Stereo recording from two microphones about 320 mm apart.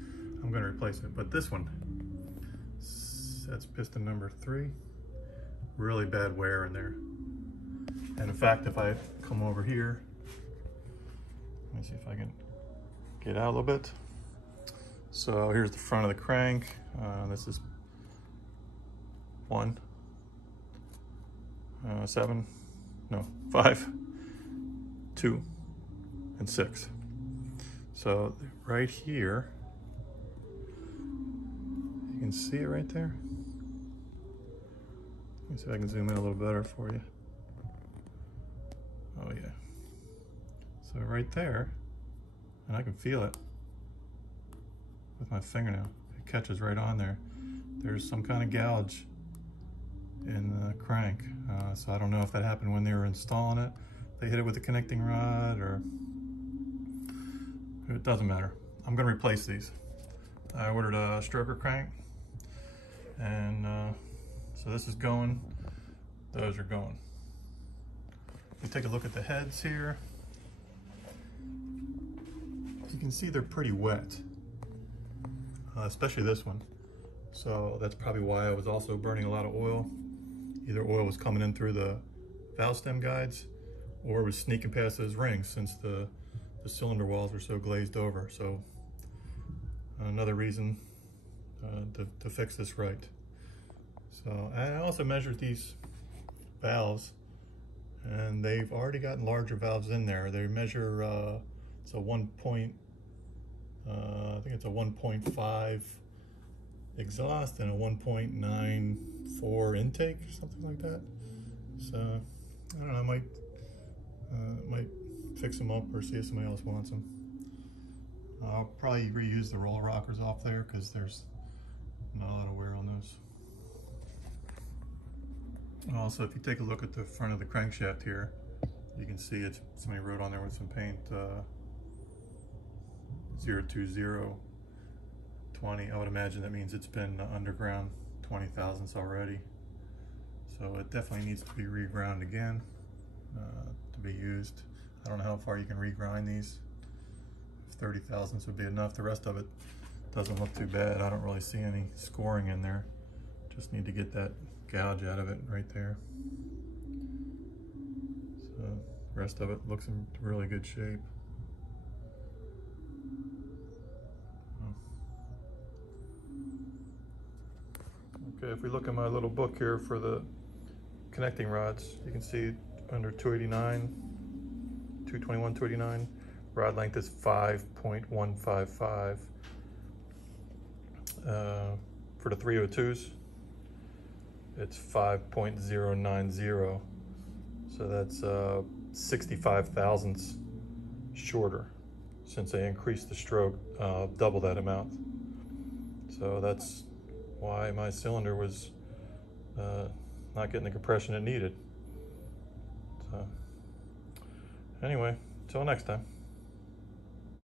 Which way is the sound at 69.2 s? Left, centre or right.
Centre.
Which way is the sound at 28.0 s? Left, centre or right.
Centre.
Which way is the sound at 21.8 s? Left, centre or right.
Centre.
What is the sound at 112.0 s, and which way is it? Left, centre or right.
Speech, right.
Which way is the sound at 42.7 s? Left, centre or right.
Centre.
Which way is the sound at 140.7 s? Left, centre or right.
Centre.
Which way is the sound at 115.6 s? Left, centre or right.
Right.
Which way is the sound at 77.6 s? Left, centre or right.
Right.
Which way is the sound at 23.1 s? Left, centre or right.
Centre.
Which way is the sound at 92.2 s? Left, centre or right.
Right.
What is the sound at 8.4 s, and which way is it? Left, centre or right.
Speech, centre.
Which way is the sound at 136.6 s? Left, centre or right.
Right.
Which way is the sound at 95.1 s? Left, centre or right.
Centre.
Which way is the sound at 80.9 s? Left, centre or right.
Centre.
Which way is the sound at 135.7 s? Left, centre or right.
Centre.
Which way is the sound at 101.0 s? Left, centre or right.
Right.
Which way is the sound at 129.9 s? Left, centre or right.
Right.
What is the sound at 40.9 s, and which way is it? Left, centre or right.
Speech, centre.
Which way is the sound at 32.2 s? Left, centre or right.
Centre.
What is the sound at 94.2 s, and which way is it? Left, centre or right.
Speech, right.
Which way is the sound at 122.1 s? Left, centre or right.
Right.